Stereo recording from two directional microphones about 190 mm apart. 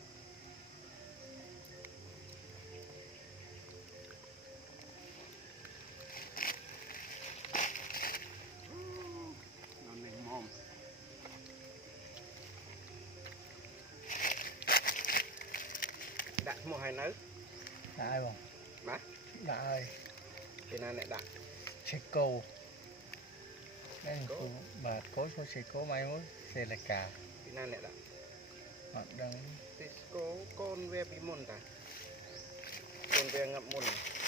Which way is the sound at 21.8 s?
55° left (ahead or behind).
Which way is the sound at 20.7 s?
10° right (ahead or behind).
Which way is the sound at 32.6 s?
55° left (ahead or behind).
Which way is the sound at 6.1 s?
50° left (ahead or behind).